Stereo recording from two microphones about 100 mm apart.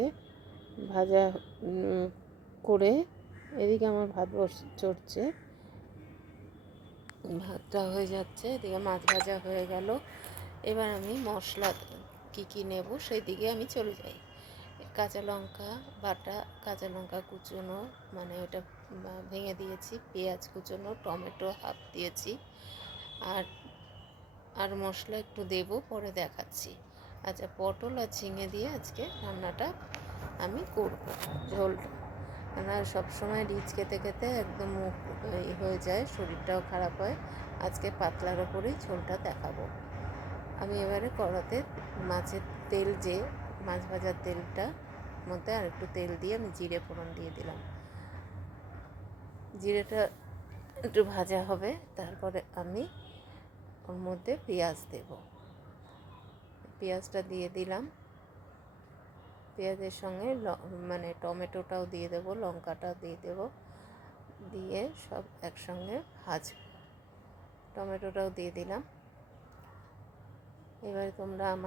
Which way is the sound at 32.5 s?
40° right (ahead or behind).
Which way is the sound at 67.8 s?
25° right (ahead or behind).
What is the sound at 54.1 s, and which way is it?
Speech, 25° right (ahead or behind).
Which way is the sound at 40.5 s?
35° right (ahead or behind).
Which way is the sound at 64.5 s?
25° right (ahead or behind).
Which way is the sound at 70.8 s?
25° right (ahead or behind).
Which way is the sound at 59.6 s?
25° right (ahead or behind).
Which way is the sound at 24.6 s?
35° right (ahead or behind).